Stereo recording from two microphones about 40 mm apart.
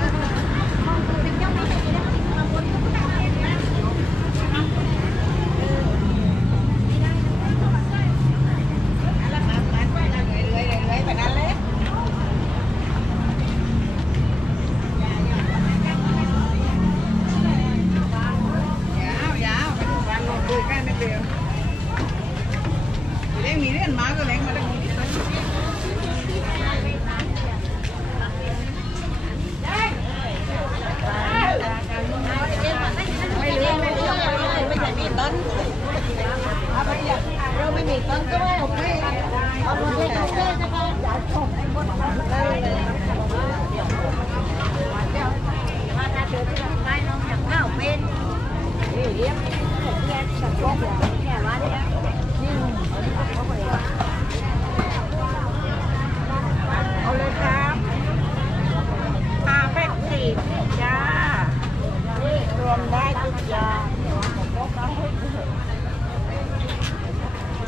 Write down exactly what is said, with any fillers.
รวมได้ทุกอย่าง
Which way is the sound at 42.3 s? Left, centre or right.
Centre.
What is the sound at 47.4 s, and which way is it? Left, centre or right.
Vehicle, centre.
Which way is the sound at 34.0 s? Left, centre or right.
Centre.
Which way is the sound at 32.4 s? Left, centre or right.
Right.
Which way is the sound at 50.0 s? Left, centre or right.
Right.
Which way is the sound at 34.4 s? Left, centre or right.
Centre.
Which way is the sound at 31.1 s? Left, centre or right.
Right.